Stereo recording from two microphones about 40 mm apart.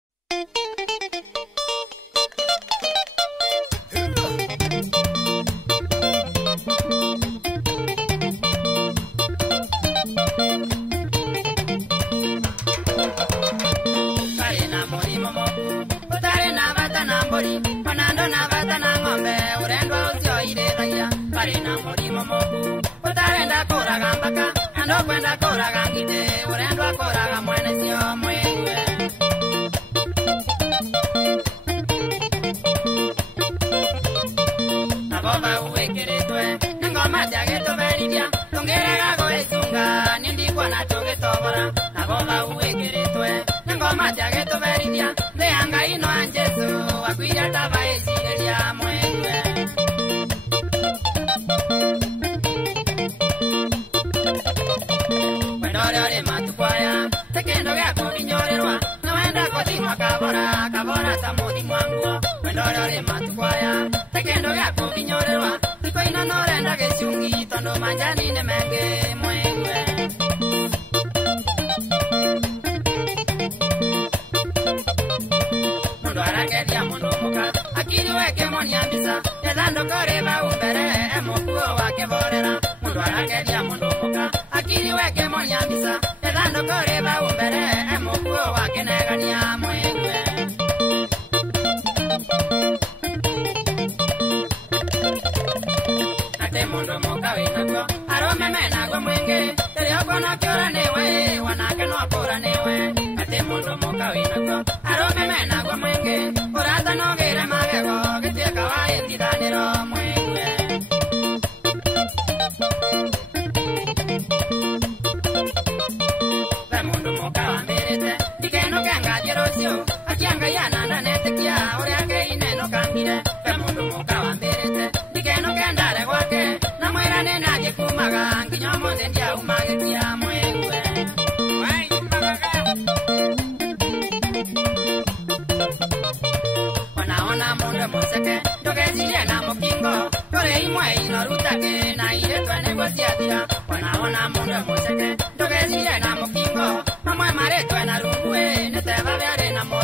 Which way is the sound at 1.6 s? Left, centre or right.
Centre.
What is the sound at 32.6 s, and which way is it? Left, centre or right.
Music, right.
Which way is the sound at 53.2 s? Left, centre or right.
Right.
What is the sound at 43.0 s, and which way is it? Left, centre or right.
Music, right.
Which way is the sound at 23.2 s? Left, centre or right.
Right.